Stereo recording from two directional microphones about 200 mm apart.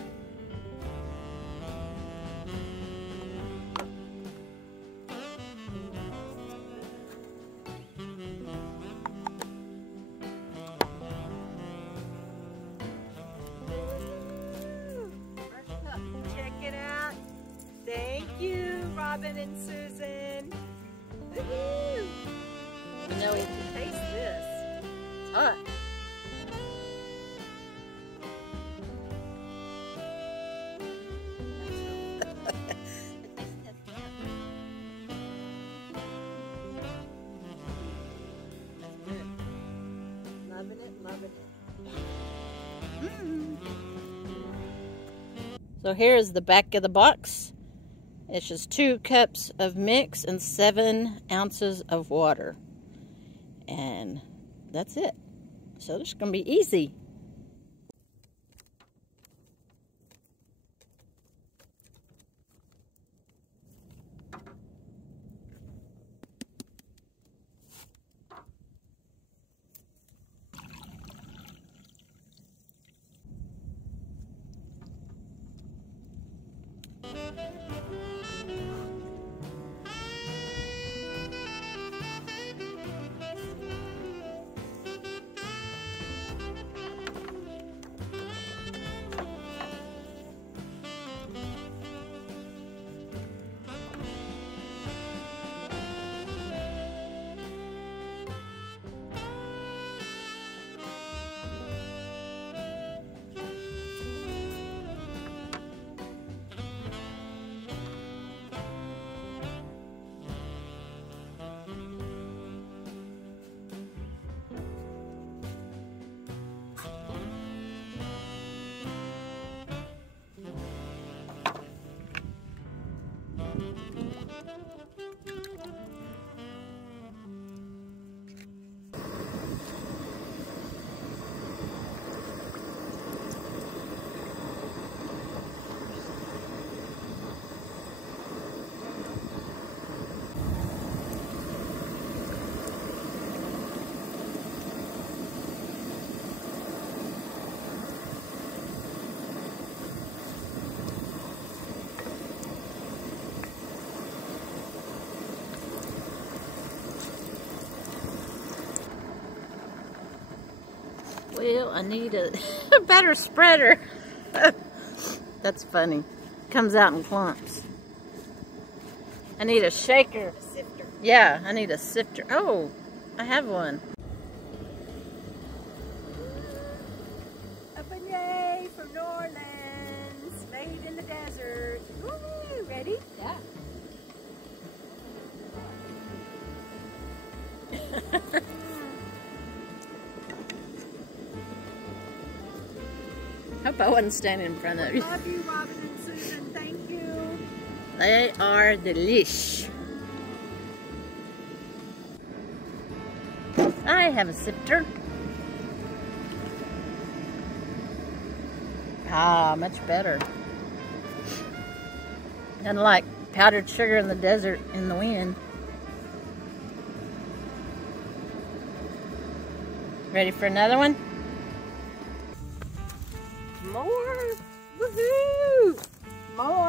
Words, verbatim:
Check it out. Thank you, Robin and Susan. Woo-hoo. Now we have to taste this. It's hot. That's good. Loving it, loving it. Mm. So here is the back of the box. It's just two cups of mix and seven ounces of water. And that's it. So it's going to be easy. Well, I need a, a better spreader. That's funny. Comes out in clumps. I need a shaker. A sifter. Yeah, I need a sifter. Oh, I have one. A beignet from New Orleans, made in the desert. Woo-hoo, ready? Yeah. Hope I wasn't standing in front of you. Love you, Robin and Susan. Thank you. They are delish. I have a sifter. Ah, much better. Unlike powdered sugar in the desert in the wind. Ready for another one? More! Woohoo! More!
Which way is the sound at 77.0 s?
Centre (ahead or behind).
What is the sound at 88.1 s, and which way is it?
Music, centre (ahead or behind).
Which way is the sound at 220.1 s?
Centre (ahead or behind).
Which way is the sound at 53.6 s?
30° left (ahead or behind).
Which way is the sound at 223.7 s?
Centre (ahead or behind).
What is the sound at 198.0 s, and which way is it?
Speech, 65° left (ahead or behind).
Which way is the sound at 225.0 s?
Centre (ahead or behind).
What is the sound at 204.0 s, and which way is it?
Speech, 10° left (ahead or behind).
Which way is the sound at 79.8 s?
Centre (ahead or behind).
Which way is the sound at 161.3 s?
25° left (ahead or behind).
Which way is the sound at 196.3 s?
10° left (ahead or behind).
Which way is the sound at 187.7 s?
35° left (ahead or behind).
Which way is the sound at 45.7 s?
25° left (ahead or behind).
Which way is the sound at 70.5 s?
25° left (ahead or behind).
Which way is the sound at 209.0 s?
10° left (ahead or behind).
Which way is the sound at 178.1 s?
15° left (ahead or behind).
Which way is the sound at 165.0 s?
20° left (ahead or behind).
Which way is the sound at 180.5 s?
15° left (ahead or behind).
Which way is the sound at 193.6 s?
45° left (ahead or behind).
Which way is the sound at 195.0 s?
10° left (ahead or behind).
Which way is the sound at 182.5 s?
10° left (ahead or behind).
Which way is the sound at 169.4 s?
5° left (ahead or behind).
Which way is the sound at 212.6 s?
5° left (ahead or behind).